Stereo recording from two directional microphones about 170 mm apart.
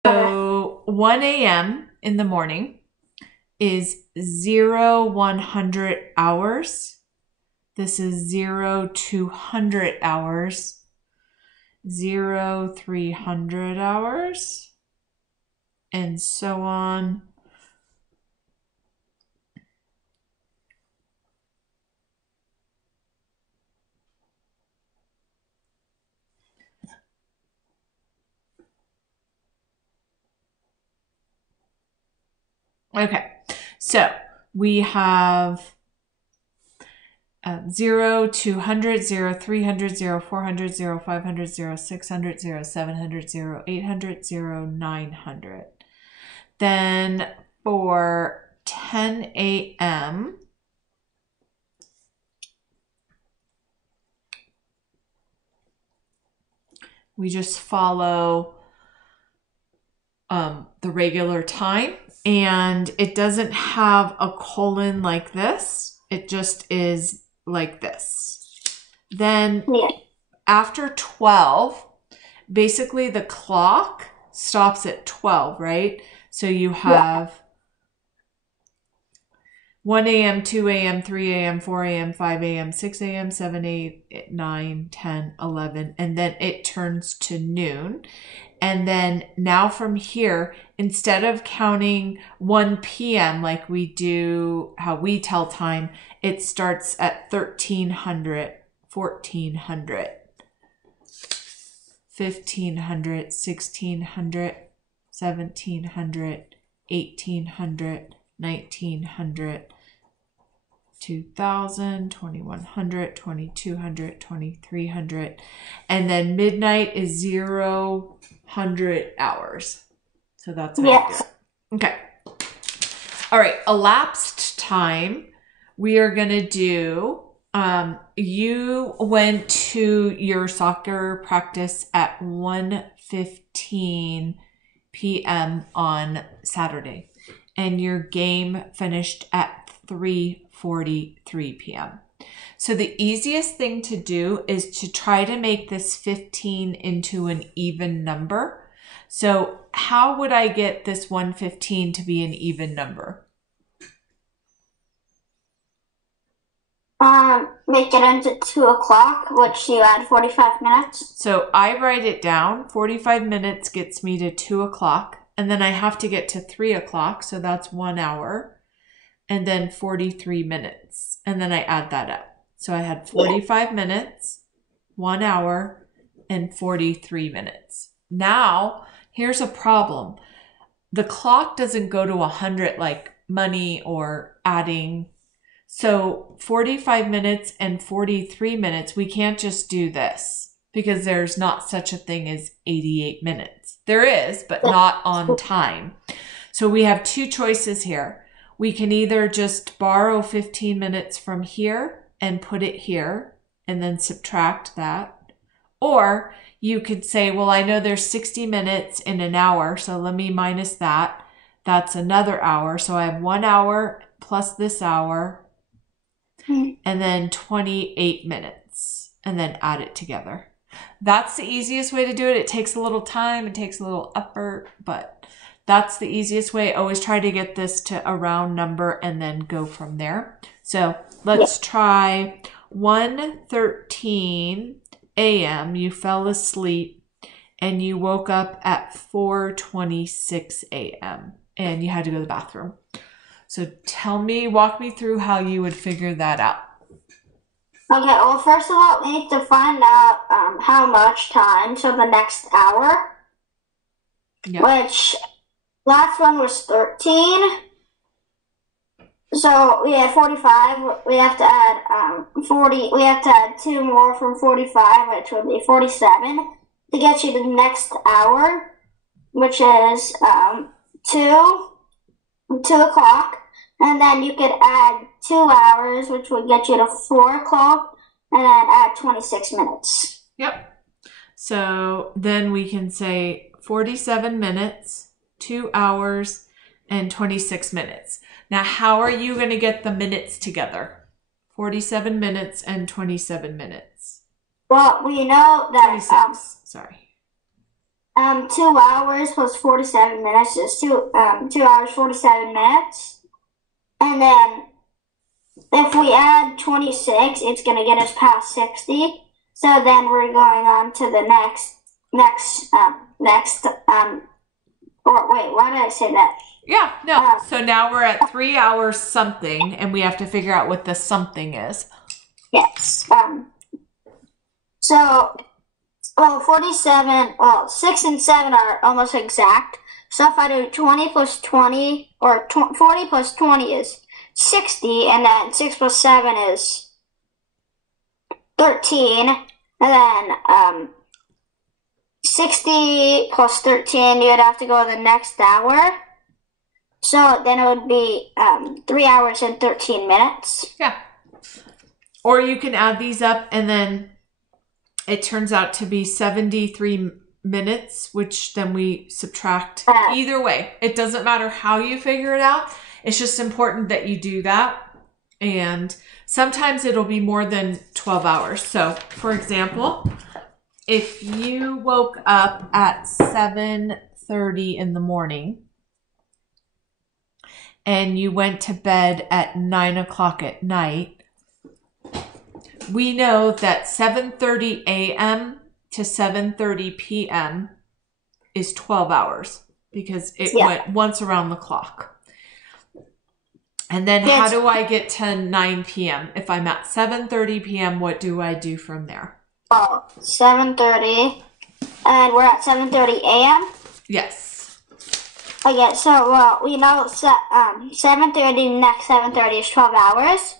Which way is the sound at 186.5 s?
20° right (ahead or behind).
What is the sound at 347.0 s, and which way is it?
Speech, 25° left (ahead or behind).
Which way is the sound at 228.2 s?
20° right (ahead or behind).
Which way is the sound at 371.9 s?
20° right (ahead or behind).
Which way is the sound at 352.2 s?
15° right (ahead or behind).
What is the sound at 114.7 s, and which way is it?
Speech, 20° right (ahead or behind).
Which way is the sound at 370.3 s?
Centre (ahead or behind).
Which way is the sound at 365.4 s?
15° right (ahead or behind).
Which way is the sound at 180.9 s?
20° right (ahead or behind).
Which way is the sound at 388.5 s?
20° right (ahead or behind).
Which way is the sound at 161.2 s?
15° right (ahead or behind).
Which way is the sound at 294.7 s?
30° left (ahead or behind).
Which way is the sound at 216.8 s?
25° right (ahead or behind).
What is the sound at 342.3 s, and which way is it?
Speech, 25° left (ahead or behind).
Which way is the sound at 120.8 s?
25° left (ahead or behind).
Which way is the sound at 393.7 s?
15° right (ahead or behind).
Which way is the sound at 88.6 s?
15° right (ahead or behind).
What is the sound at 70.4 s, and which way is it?
Speech, 15° right (ahead or behind).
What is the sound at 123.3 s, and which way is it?
Speech, 15° right (ahead or behind).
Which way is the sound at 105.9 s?
20° right (ahead or behind).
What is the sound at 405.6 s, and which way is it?
A woman's voice, 25° left (ahead or behind).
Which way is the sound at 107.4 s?
20° right (ahead or behind).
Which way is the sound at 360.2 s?
20° right (ahead or behind).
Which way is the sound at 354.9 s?
15° right (ahead or behind).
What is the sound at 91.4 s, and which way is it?
Speech, 15° right (ahead or behind).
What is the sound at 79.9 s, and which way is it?
Speech, 15° right (ahead or behind).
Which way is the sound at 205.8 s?
25° right (ahead or behind).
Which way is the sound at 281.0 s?
15° right (ahead or behind).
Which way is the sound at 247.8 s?
25° left (ahead or behind).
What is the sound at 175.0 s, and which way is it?
Speech, 20° right (ahead or behind).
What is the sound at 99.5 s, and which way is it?
Speech, 15° right (ahead or behind).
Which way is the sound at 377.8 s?
20° right (ahead or behind).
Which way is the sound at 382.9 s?
20° right (ahead or behind).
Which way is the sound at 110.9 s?
20° right (ahead or behind).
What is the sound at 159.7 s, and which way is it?
Speech, 30° left (ahead or behind).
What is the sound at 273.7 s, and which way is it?
Speech, 25° left (ahead or behind).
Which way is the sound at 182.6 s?
20° right (ahead or behind).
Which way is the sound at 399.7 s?
30° left (ahead or behind).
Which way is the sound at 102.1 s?
20° right (ahead or behind).